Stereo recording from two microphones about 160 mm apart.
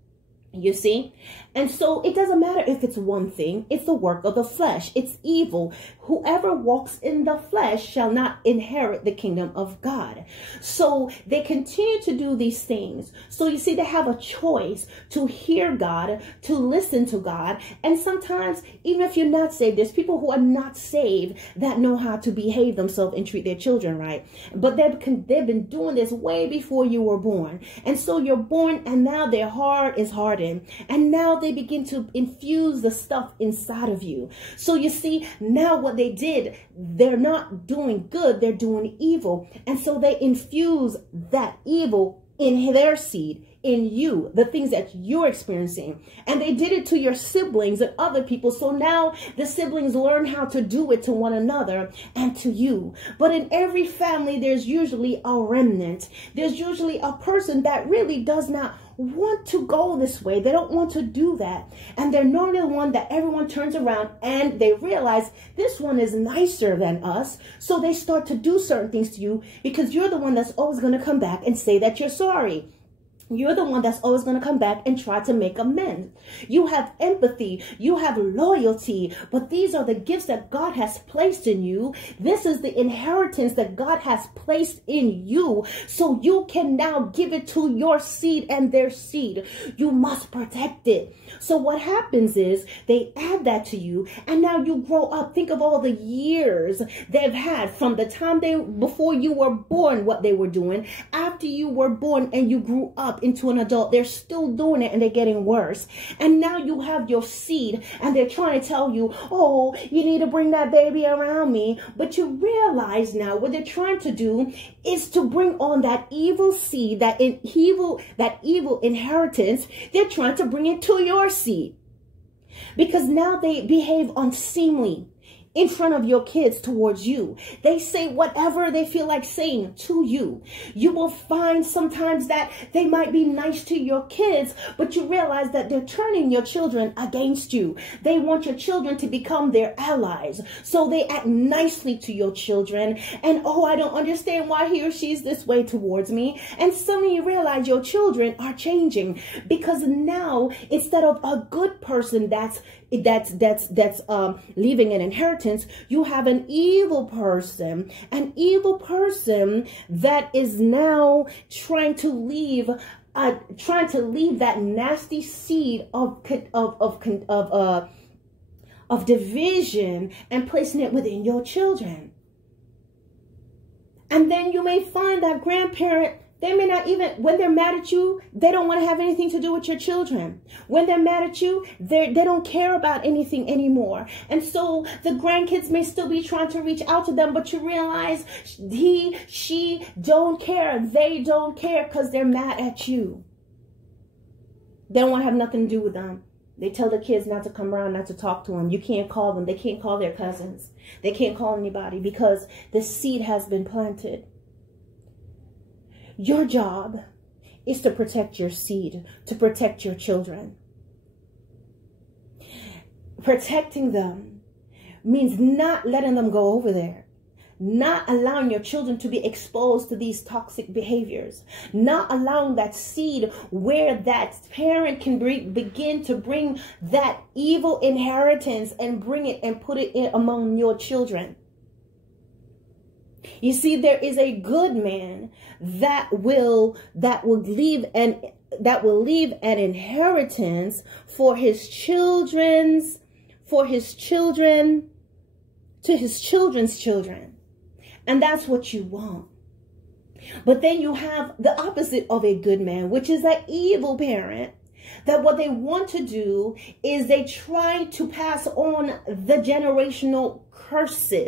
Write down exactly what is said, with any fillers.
You see? And so it doesn't matter if it's one thing. It's the work of the flesh. It's evil. Whoever walks in the flesh shall not inherit the kingdom of God. So they continue to do these things. So you see, they have a choice to hear God, to listen to God. And sometimes, even if you're not saved, there's people who are not saved that know how to behave themselves and treat their children right. But they've, they've been doing this way before you were born. And so you're born, and now their heart is hardened. And now they begin to infuse the stuff inside of you. So you see, now what they did, they're not doing good, they're doing evil. And so they infuse that evil in their seed, in you, the things that you're experiencing. And they did it to your siblings and other people. So now the siblings learn how to do it to one another and to you. But in every family, there's usually a remnant. There's usually a person that really does not want to go this way. They don't want to do that. And they're normally the one that everyone turns around and they realize this one is nicer than us. So they start to do certain things to you because you're the one that's always going to come back and say that you're sorry. You're the one that's always going to come back and try to make amends. You have empathy. You have loyalty. But these are the gifts that God has placed in you. This is the inheritance that God has placed in you. So you can now give it to your seed and their seed. You must protect it. So what happens is they add that to you. And now you grow up. Think of all the years they've had from the time they, before you were born, what they were doing. After you were born and you grew up into an adult, they're still doing it and they're getting worse. And now you have your seed and they're trying to tell you, oh, you need to bring that baby around me. But you realize now what they're trying to do is to bring on that evil seed, that in evil, that evil inheritance. They're trying to bring it to your seed because now they behave unseemly in front of your kids towards you. They say whatever they feel like saying to you. You will find sometimes that they might be nice to your kids, but you realize that they're turning your children against you. They want your children to become their allies. So they act nicely to your children. And, oh, I don't understand why he or she's this way towards me. And suddenly you realize your children are changing because now instead of a good person that's that's that's that's um leaving an inheritance, you have an evil person, an evil person that is now trying to leave uh trying to leave that nasty seed of of of of uh of division and placing it within your children. And then you may find that grandparent, they may not even, when they're mad at you, they don't want to have anything to do with your children. When they're mad at you, they they don't care about anything anymore. And so the grandkids may still be trying to reach out to them, but you realize he, she don't care. They don't care because they're mad at you. They don't want to have nothing to do with them. They tell the kids not to come around, not to talk to them. You can't call them. They can't call their cousins. They can't call anybody because the seed has been planted. Your job is to protect your seed, to protect your children. Protecting them means not letting them go over there. Not allowing your children to be exposed to these toxic behaviors. Not allowing that seed where that parent can bring, begin to bring that evil inheritance and bring it and put it in among your children. You see, there is a good man that will that will leave an that will leave an inheritance for his children's for his children to his children's children. And that's what you want. But then you have the opposite of a good man, which is an evil parent, that what they want to do is they try to pass on the generational curses.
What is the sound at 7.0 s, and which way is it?
A woman's voice, 40° right (ahead or behind).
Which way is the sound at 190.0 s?
30° right (ahead or behind).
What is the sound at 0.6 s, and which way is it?
A woman's voice, 40° right (ahead or behind).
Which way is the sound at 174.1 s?
45° right (ahead or behind).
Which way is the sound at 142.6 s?
40° right (ahead or behind).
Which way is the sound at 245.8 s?
30° right (ahead or behind).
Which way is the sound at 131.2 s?
40° right (ahead or behind).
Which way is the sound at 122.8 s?
35° right (ahead or behind).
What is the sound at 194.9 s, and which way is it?
A woman's voice, 35° right (ahead or behind).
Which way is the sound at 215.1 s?
40° right (ahead or behind).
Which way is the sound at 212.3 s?
35° right (ahead or behind).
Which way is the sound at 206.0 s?
35° right (ahead or behind).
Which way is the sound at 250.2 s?
45° right (ahead or behind).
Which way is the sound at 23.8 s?
40° right (ahead or behind).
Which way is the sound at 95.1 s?
40° right (ahead or behind).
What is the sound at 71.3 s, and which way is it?
A woman's voice, 35° right (ahead or behind).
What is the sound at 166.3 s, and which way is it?
Speech, 35° right (ahead or behind).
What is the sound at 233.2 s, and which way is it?
A woman's voice, 40° right (ahead or behind).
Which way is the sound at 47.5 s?
30° right (ahead or behind).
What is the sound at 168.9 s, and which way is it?
Speech, 40° right (ahead or behind).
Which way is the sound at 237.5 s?
30° right (ahead or behind).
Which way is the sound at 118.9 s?
35° right (ahead or behind).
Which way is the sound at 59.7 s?
30° right (ahead or behind).